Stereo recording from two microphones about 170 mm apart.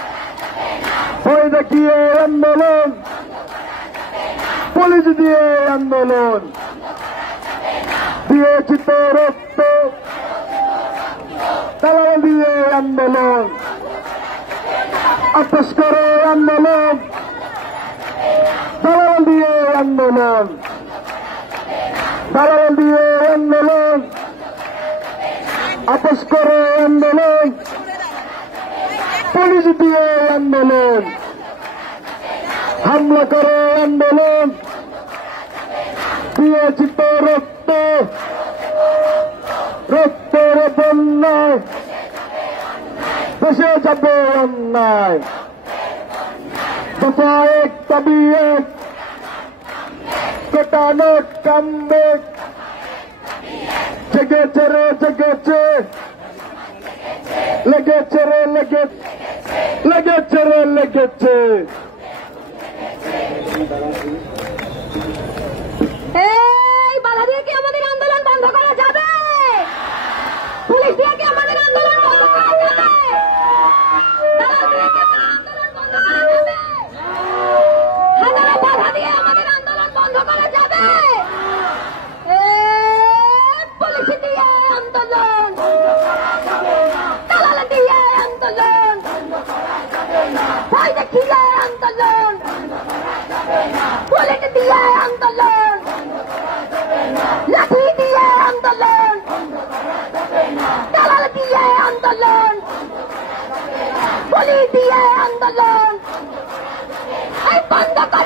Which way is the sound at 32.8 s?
25° right (ahead or behind).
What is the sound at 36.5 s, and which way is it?
A man's voice, 25° right (ahead or behind).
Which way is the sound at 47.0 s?
25° right (ahead or behind).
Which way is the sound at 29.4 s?
20° right (ahead or behind).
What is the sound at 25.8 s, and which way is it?
A man's voice, 20° right (ahead or behind).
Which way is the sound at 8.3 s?
15° right (ahead or behind).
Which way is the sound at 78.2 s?
35° right (ahead or behind).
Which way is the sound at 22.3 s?
15° right (ahead or behind).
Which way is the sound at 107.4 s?
30° right (ahead or behind).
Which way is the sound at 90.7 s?
20° right (ahead or behind).